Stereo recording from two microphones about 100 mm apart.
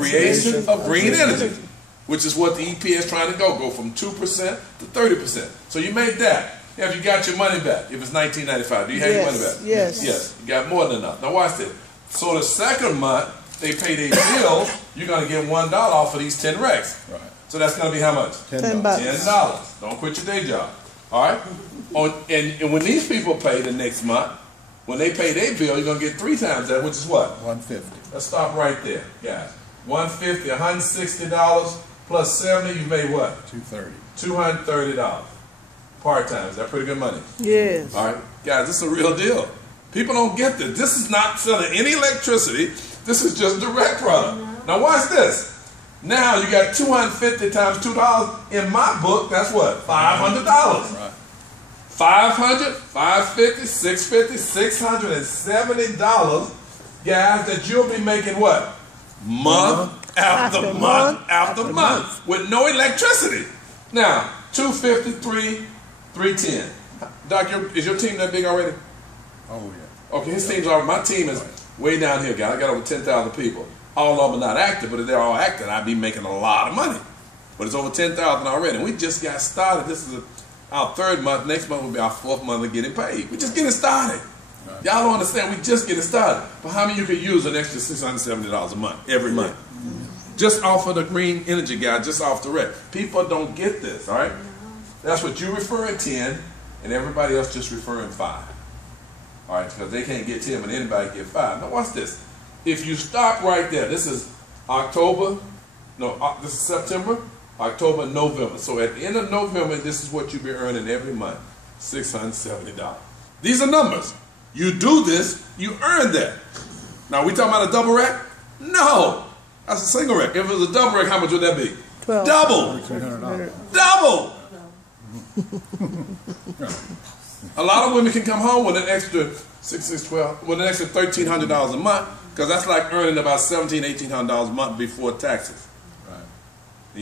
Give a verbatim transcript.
creation of green energy, which is what the E P A is trying to go, go from two percent to thirty percent. So you made that. Have you got your money back? If it's nineteen ninety-five, do you have yes, your money back? Yes. Yes. You got more than enough. Now watch this. So the second month, they paid a bill, you're going to get one dollar off of these ten wrecks. Right. So that's going to be how much? ten bucks. ten dollars. Don't quit your day job. All right? On, and, and when these people pay the next month, when they pay their bill, you're going to get three times that, which is what? one fifty. Let's stop right there, guys. one fifty, one hundred sixty dollars plus seventy, you made what? two thirty. two hundred thirty dollars. Part-time. Is that pretty good money? Yes. All right. Guys, this is a real deal. People don't get this. This is not selling any electricity. This is just direct product. Mm-hmm. Now watch this. Now you got two hundred fifty times two dollars. In my book, that's what? five hundred dollars. Right. five hundred, five fifty, six fifty, six hundred seventy dollars, guys, that you'll be making what? Month after, after month, month after, after month, month with no electricity. Now, two fifty-three, three ten. Doc, your, is your team that big already? Oh, yeah. Okay, his yeah. team's already, my team is right. way down here, guys. I got over ten thousand people. All of them are not active, but if they're all active, I'd be making a lot of money. But it's over ten thousand already. And we just got started. This is a, our third month. Next month will be our fourth month of getting paid. We're just getting started. Right. Y'all don't understand. We're just getting started. But how many you could use an extra six hundred seventy dollars a month, every month? Mm-hmm. Just off of the green energy, guy, just off the wreck. People don't get this, all right? That's what you refer at ten, and everybody else just referring five. All right, because they can't get ten, but anybody can get five. Now watch this. If you stop right there, this is October, no, uh, this is September, October, November. So at the end of November, this is what you'll be earning every month, six hundred seventy dollars. These are numbers. You do this, you earn that. Now, we talking about a double rack? No, that's a single rack. If it was a double rack, how much would that be? twelve. Double. Double. A lot of women can come home with an extra six, six, twelve, with an extra thirteen hundred dollars a month, because that's like earning about seventeen, eighteen hundred dollars a month before taxes.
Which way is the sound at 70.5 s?
Centre (ahead or behind).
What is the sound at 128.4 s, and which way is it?
A man's voice, centre (ahead or behind).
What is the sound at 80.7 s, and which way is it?
A man's voice, 5° left (ahead or behind).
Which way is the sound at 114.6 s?
5° right (ahead or behind).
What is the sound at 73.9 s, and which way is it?
A man's voice, centre (ahead or behind).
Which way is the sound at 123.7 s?
5° right (ahead or behind).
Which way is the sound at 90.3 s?
5° right (ahead or behind).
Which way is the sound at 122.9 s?
20° right (ahead or behind).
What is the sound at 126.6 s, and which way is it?
Speech, 15° right (ahead or behind).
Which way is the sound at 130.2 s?
Centre (ahead or behind).